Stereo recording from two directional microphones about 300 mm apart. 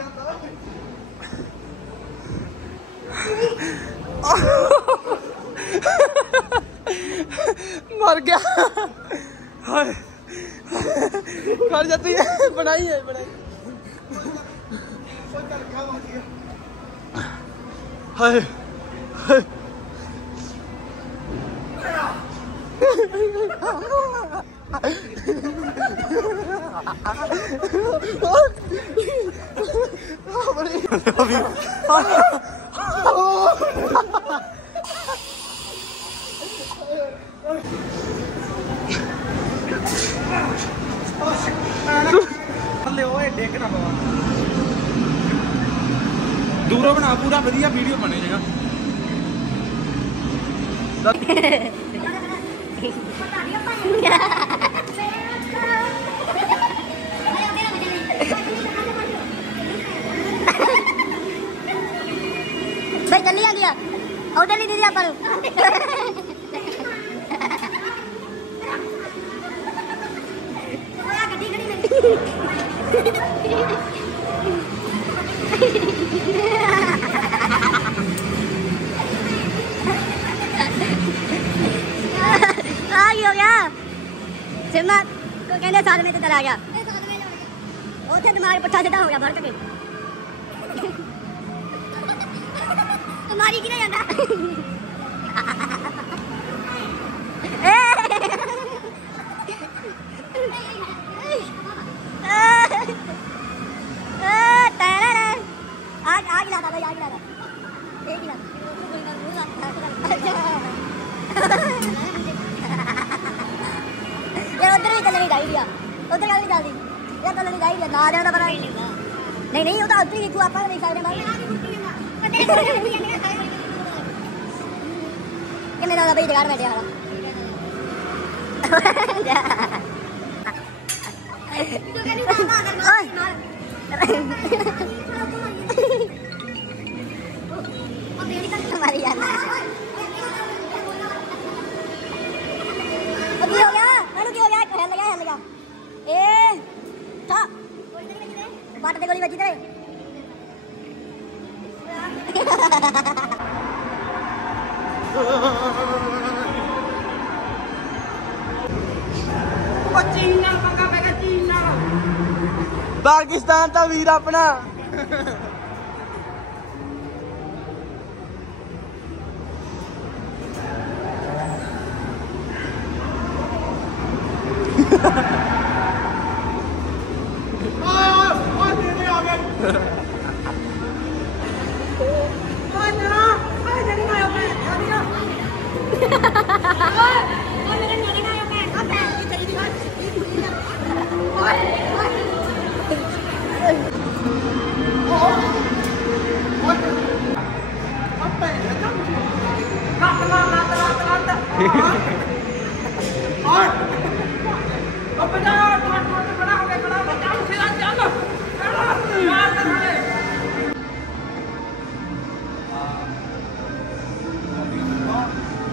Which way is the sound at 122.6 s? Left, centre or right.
Left.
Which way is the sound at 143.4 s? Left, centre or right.
Centre.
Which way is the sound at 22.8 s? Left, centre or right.
Centre.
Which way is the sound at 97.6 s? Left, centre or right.
Centre.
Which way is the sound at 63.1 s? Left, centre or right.
Centre.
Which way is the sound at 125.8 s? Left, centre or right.
Centre.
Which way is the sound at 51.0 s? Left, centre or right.
Centre.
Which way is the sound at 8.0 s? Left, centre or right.
Centre.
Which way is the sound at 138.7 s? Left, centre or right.
Centre.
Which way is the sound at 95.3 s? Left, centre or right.
Centre.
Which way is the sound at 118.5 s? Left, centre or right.
Left.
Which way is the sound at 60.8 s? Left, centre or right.
Left.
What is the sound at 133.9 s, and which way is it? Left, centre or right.
Speech, centre.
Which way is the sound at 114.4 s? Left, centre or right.
Centre.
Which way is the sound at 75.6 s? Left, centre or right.
Centre.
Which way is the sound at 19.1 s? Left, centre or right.
Centre.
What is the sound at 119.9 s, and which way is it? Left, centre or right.
Speech, centre.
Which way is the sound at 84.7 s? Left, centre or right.
Centre.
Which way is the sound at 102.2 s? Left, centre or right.
Centre.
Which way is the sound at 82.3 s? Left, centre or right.
Centre.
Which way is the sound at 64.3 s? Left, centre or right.
Centre.